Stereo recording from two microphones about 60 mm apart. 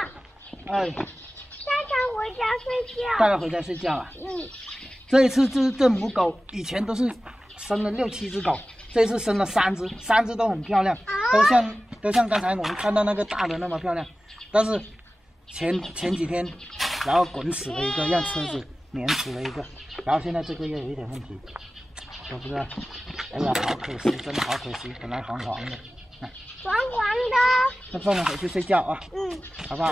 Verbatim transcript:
哎。带它回家睡觉。带它回家睡觉啊？嗯。这一次这这母狗以前都是生了六七只狗，这一次生了三只，三只都很漂亮，啊、都像都像刚才我们看到那个大的那么漂亮。但是前前几天，然后滚死了一个，让车子碾死了一个，然后现在这个又有一点问题，都不知道。哎呀，好可惜，真的好可惜，本来黄黄的。黄黄的。那放它回去睡觉啊。嗯。好不好？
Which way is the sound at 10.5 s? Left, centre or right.
Centre.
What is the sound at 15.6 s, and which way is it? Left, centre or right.
Speech, centre.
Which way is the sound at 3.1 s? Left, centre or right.
Centre.